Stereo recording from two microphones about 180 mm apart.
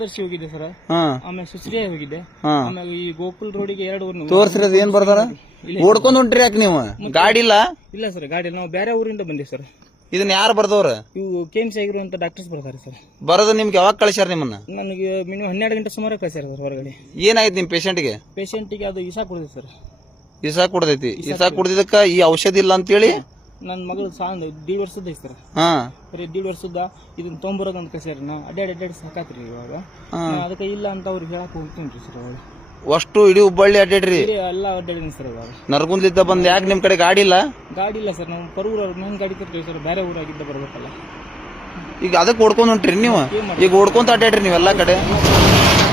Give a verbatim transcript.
ಹೋಗಿದೆ ಸರ್. ಆಮೇಲೆ ಸುಶ್ರಿಯ ಹೋಗಿದೆ. ಆಮೇಲೆ ಈ ಗೋಕುಲ್ ರೋಡಿಗೆ ಎರಡು ಊರು ತೋರಿಸಿರೋದು ಏನ್ ಬರ್ತಾರ ಓಡ್ಕೊಂಡ್ ಹೊಂಟ್ರಿ ಯಾಕೆ ನೀವು? ಗಾಡಿ ಇಲ್ಲ? ಇಲ್ಲ ಸರ್, ಗಾಡಿ ನಾವು ಬೇರೆ ಊರಿಂದ ಬಂದಿವಿ ಸರ್. ಇದನ್ನ ಯಾರು ಬರ್ದವ್ರ? ಇವು ಕೆಎಂಸಿ ಆಗಿರುವಂತ ಡಾಕ್ಟರ್ಸ್ ಬರ್ತಾರೆ ಸರ್. ಬರೋದು ನಿಮ್ಗೆ ಯಾವಾಗ ಕಳಿಸ್ಯಾರ ನಿಮ್ಮನ್ನ? ನನಗೆ ಮಿನಿಮಮ್ ಹನ್ನೆರಡು ಗಂಟೆ ಸುಮಾರು ಕಳಿಸ್ಯಾರ ಸರ್ ಹೊರಗಡೆ. ಏನಾಯ್ತು ನಿಮ್ ಪೇಷಂಟ್ಗೆ? ಪೇಷಂಟ್ಗೆ ಅದು ಇಸಾ ಕುಡ್ದೈತಿ ಸರ್. ಇಸಾ ಕುಡ್ದೈತಿ? ಇಸಾ ಕುಡ್ದಿದ್ದಕ್ಕ ಈ ಔಷಧಿ ಇಲ್ಲ ಅಂತೇಳಿ ನನ್ನ ಮಗಳು ಸಾಂದ್ ಡಿ ವರ್ಷದ ಐತಿ ಸರ್. ಹಾ ಬರೀ ಡಿ ವರ್ಷದ ಇದನ್ನ ತೊಂಬರೋದು ಅಂತ ಕಳಿಸ್ಯಾರ. ನಾ ಅಡ್ಡಾಡಿ ಅಡ್ಡಾಡಿ ಸಾಕಾತ್ರಿ ಇವಾಗ. ಅದಕ್ಕೆ ಇಲ್ಲ ಅಂತ ಅವ್ರಿಗೆ ಹೇಳಕ್ ಹೋಗ್ತೀನಿ ಸರ್. ಅವಾಗ ಅಷ್ಟು ಇಡೀ ಹುಬ್ಬಳ್ಳಿ ಅಡ್ಡಾಡ್ರಿ? ಎಲ್ಲ ಅಡ್ಡಾಡಿನಿ ಸರ್. ಇವಾಗ ನರಗುಂದ್ಲಿದ್ದ ಬಂದ್ ಯಾಕೆ ನಿಮ್ ಕಡೆ ಗಾಡಿ ಇಲ್ಲ? ಗಾಡಿ ಇಲ್ಲ ಸರ್, ನಾವು ಪರೂರ ಮೇನ್ ಗಾಡಿ ತರ್ತೀವಿ ಸರ್. ಬೇರೆ ಊರಾಗಿದ್ದ ಬರ್ಬೇಕಲ್ಲ. ಈಗ ಅದಕ್ಕೆ ಓಡ್ಕೊಂಡ್ ಹೊಂಟ್ರಿ ನೀವು? ಈಗ ಓಡ್ಕೊಂತ ಅಡ್ಡಾಡ್ರಿ ನೀವೆಲ್ಲಾ ಕಡೆ?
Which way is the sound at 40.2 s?
Centre (ahead or behind).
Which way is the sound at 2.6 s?
25° left (ahead or behind).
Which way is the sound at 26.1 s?
30° left (ahead or behind).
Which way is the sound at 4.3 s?
20° left (ahead or behind).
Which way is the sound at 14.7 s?
55° left (ahead or behind).